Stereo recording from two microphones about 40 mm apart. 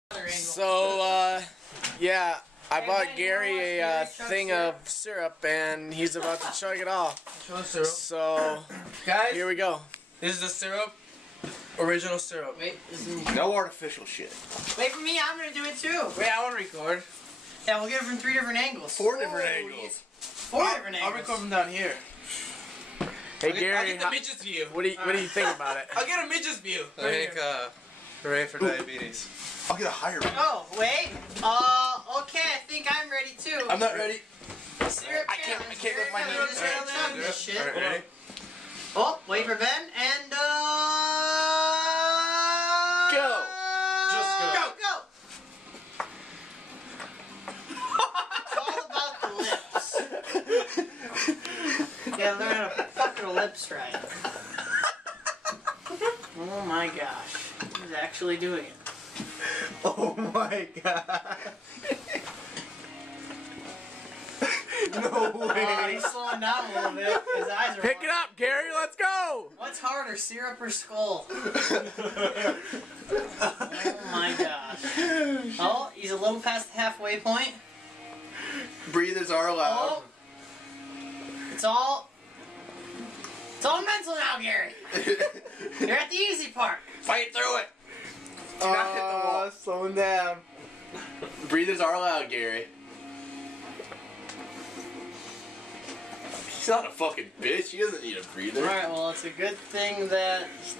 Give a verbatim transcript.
So, uh, yeah, I bought Gary a uh, thing of syrup, and he's about to chug it off. So, guys, here we go. This is the syrup, original syrup. Wait, this is no artificial shit. Wait for me, I'm gonna do it too. Wait, I want to record. Yeah, we'll get it from three different angles. Four different oh, angles. Four I'll, different angles. I'll record from down here. Hey I'll Gary, get, I'll get the midget's view. What do you What do you think about it? I'll get a midget's view. I think uh, hooray for diabetes. I'll get a higher one. Oh wait. Uh, okay. I think I'm ready too. I'm not ready. Syrup I can't. I can't lift my knee. Just right, chug this shit. All right, ready? Oh, wait for Ben and uh. Go. Just go. Go. Go. It's all about the lips. Yeah, learn how to fuck your lips right. Oh my gosh. He's actually doing it. Oh my god. No way. Uh, he's slowing down a little bit. His eyes are Pick it up, Gary. Let's go. What's harder, syrup or skull? Oh my gosh. Oh, he's a little past the halfway point. Breathers are allowed. Oh. It's all... It's all mental now, Gary. You're at the easy part. Fight through it. Do not uh, hit the wall. Slowing down. Breathers are allowed, Gary. He's not a fucking bitch. He doesn't need a breather. Alright, well, it's a good thing that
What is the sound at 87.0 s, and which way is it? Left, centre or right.
Speech, left.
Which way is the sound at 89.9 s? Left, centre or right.
Right.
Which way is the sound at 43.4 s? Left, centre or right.
Right.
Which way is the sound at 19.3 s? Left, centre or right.
Left.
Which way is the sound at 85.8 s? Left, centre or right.
Right.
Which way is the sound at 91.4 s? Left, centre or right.
Left.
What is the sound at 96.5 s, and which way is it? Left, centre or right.
Speech, left.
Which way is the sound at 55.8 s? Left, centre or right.
Centre.